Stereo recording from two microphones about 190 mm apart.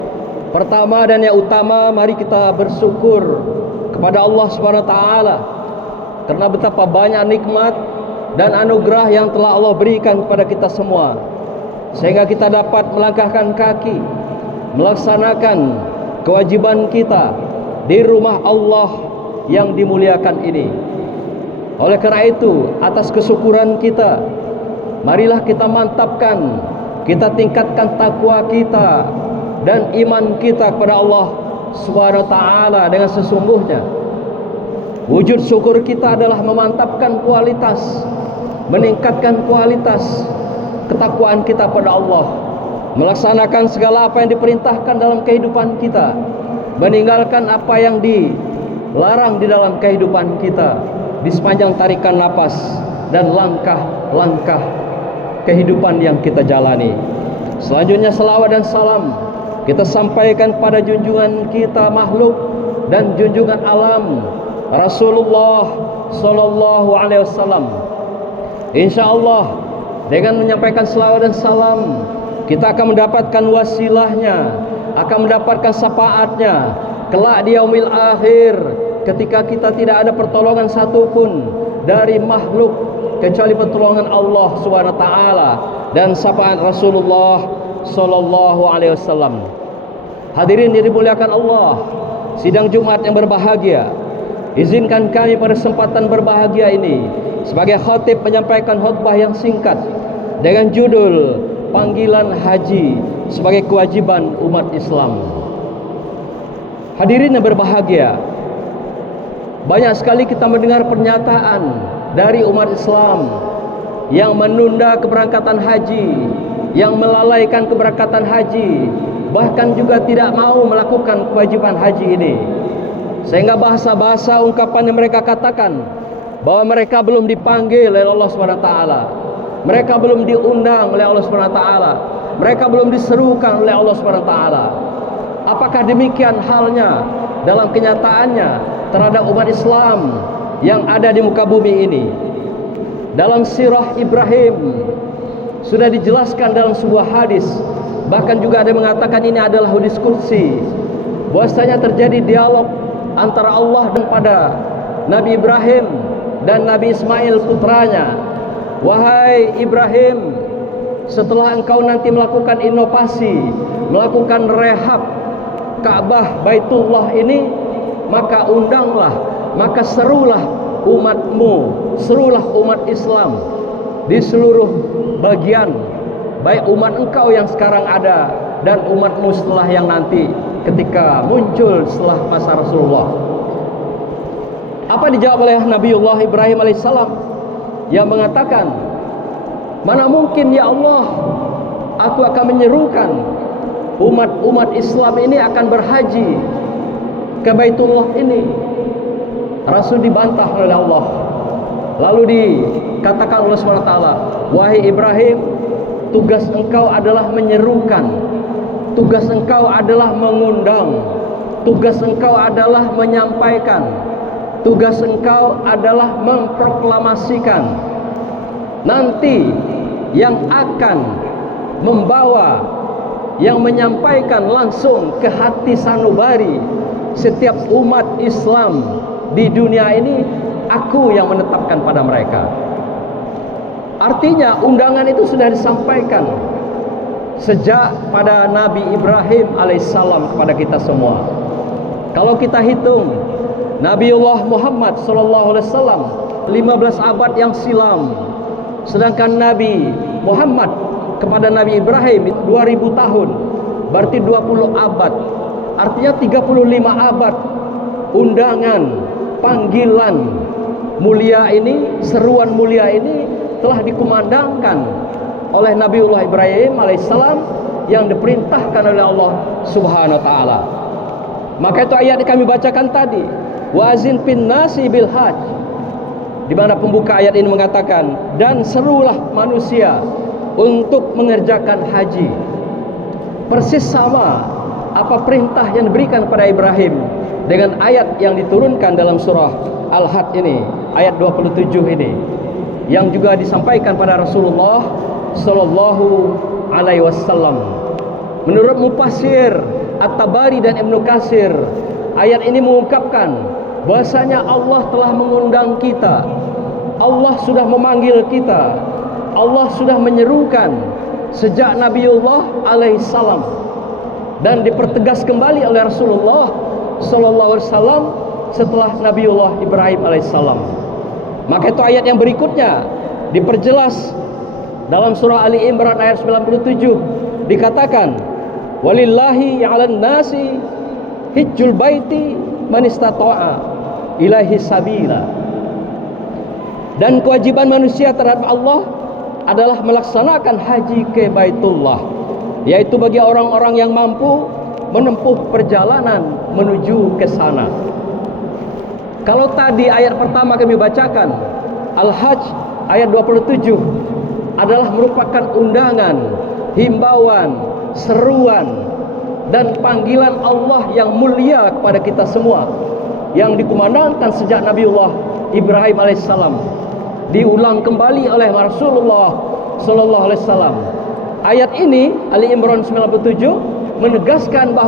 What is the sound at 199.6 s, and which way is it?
A man's voice, 55° left (ahead or behind).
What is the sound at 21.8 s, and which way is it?
A man's voice, 50° left (ahead or behind).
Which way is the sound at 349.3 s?
55° left (ahead or behind).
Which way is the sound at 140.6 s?
50° left (ahead or behind).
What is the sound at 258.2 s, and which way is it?
A man's voice, 50° left (ahead or behind).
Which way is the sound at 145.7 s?
55° left (ahead or behind).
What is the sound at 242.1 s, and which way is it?
A man's voice, 55° left (ahead or behind).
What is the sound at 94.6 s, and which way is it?
A man's voice, 50° left (ahead or behind).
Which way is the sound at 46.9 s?
55° left (ahead or behind).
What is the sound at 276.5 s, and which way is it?
A man's voice, 50° left (ahead or behind).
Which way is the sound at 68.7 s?
50° left (ahead or behind).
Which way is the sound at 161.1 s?
55° left (ahead or behind).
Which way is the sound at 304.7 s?
55° left (ahead or behind).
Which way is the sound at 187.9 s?
45° left (ahead or behind).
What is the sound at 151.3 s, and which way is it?
A man's voice, 55° left (ahead or behind).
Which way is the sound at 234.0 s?
55° left (ahead or behind).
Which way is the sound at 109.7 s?
55° left (ahead or behind).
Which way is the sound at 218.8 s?
55° left (ahead or behind).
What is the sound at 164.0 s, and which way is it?
A man's voice, 55° left (ahead or behind).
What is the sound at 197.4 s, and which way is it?
A man's voice, 55° left (ahead or behind).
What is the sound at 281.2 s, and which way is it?
A man's voice, 50° left (ahead or behind).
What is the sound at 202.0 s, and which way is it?
A man's voice, 50° left (ahead or behind).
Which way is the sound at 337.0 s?
50° left (ahead or behind).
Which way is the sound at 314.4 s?
50° left (ahead or behind).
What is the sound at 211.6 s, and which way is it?
A man's voice, 55° left (ahead or behind).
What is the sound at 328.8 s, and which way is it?
A man's voice, 50° left (ahead or behind).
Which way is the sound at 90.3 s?
50° left (ahead or behind).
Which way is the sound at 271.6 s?
50° left (ahead or behind).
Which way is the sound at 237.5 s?
55° left (ahead or behind).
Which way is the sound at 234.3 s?
55° left (ahead or behind).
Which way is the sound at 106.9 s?
50° left (ahead or behind).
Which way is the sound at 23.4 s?
55° left (ahead or behind).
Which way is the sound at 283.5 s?
50° left (ahead or behind).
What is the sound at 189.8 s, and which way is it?
A man's voice, 55° left (ahead or behind).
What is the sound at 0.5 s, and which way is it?
A man's voice, 55° left (ahead or behind).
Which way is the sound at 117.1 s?
50° left (ahead or behind).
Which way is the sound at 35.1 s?
50° left (ahead or behind).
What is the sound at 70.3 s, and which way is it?
A man's voice, 55° left (ahead or behind).